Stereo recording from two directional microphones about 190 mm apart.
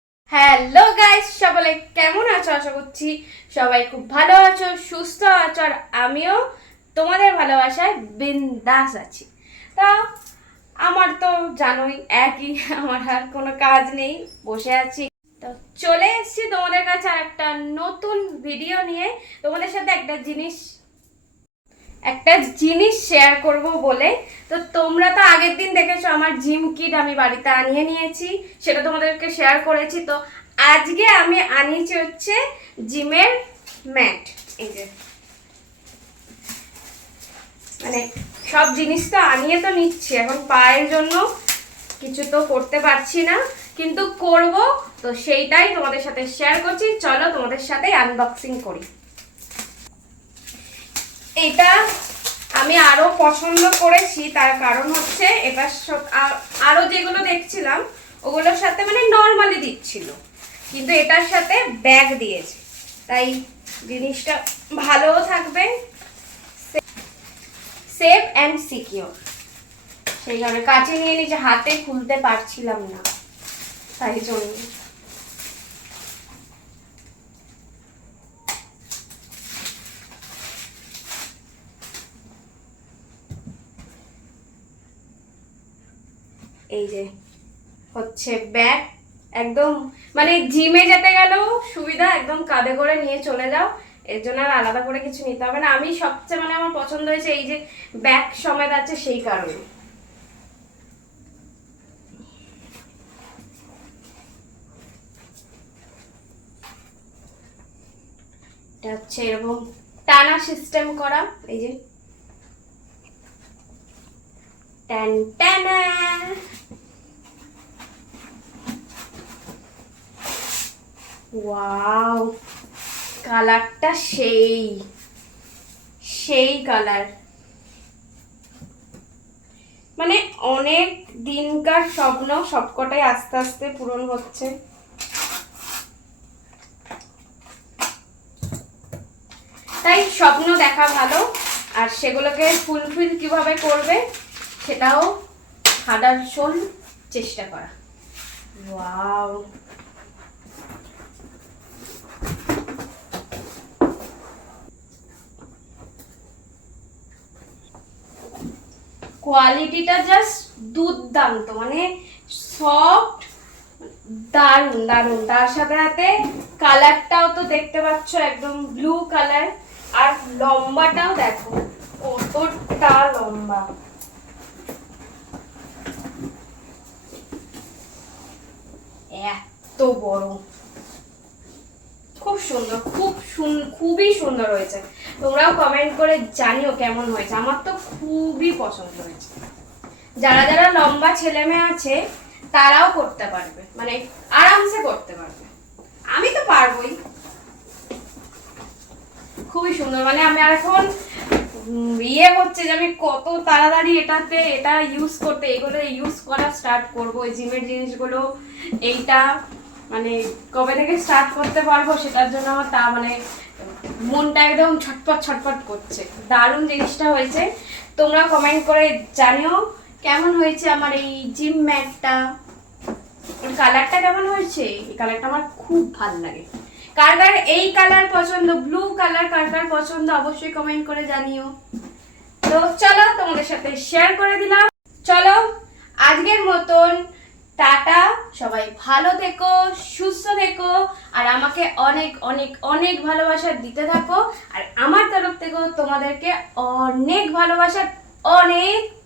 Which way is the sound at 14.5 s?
20° left (ahead or behind).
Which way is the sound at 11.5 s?
15° left (ahead or behind).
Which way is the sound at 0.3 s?
15° left (ahead or behind).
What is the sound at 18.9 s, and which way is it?
Speech, 15° left (ahead or behind).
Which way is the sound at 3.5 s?
15° left (ahead or behind).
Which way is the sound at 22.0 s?
15° left (ahead or behind).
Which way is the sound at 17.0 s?
20° left (ahead or behind).